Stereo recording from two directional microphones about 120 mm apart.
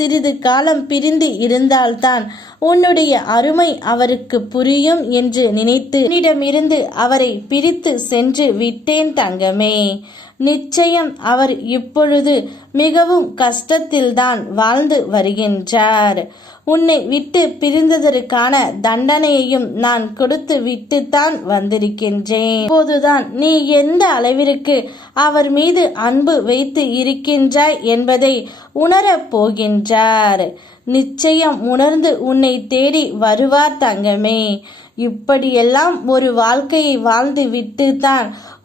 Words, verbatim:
சிறிது காலம் பிரிந்து இருந்தால்தான் உன்னுடைய அருமை அவருக்கு புரியும் என்று நினைத்து உன்னிடமிருந்து அவரை பிரித்து சென்று விட்டேன் தங்கமே. நிச்சயம் அவர் இப்பொழுது மிகவும் கஷ்டத்தில்தான் வாழ்ந்து வருகின்றார். உன்னை விட்டு பிரிந்ததற்கான தண்டனையையும் நான் கொடுத்து விட்டுத்தான் வந்திருக்கின்றேன். இப்போதுதான் நீ எந்த அளவிற்கு அவர் மீது அன்பு வைத்து இருக்கின்றாய் என்பதை உணரப் போகின்றார். நிச்சயம் உணர்ந்து உன்னை தேடி வருவார் தங்கமே. இப்படியெல்லாம் ஒரு வாழ்க்கையை வாழ்ந்து விட்டு தான்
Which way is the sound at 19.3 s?
35° left (ahead or behind).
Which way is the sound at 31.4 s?
25° left (ahead or behind).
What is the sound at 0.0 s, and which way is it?
A woman's voice, 35° left (ahead or behind).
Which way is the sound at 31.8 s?
35° left (ahead or behind).